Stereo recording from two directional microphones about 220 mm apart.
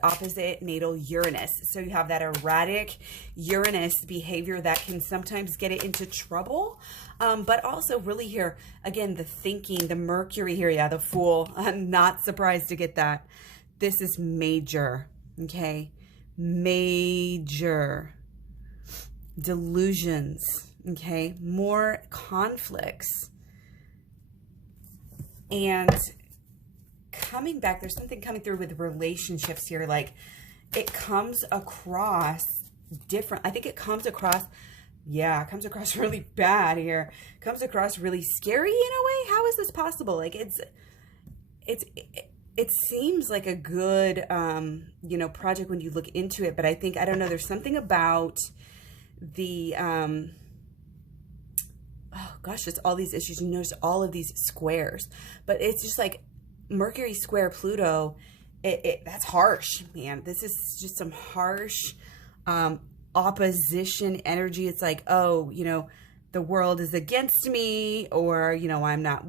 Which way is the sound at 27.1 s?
35° right (ahead or behind).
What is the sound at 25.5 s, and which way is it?
Speech, 35° right (ahead or behind).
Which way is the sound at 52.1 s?
35° right (ahead or behind).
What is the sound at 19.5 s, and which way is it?
Speech, 45° right (ahead or behind).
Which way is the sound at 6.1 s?
40° right (ahead or behind).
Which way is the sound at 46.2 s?
40° right (ahead or behind).